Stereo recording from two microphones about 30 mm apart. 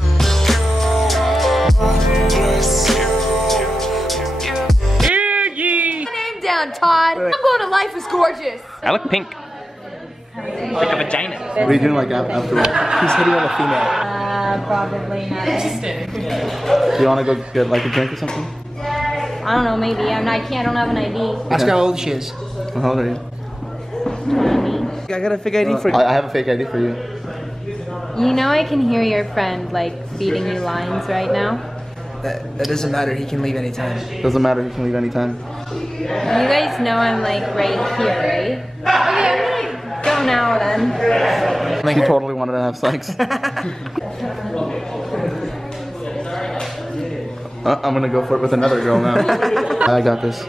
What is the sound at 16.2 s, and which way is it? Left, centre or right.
A man's voice, centre.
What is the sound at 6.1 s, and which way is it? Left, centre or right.
A woman's voice, centre.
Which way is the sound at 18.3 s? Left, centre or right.
Centre.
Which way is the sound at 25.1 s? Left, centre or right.
Left.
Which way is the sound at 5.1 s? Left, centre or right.
Right.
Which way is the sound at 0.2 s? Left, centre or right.
Centre.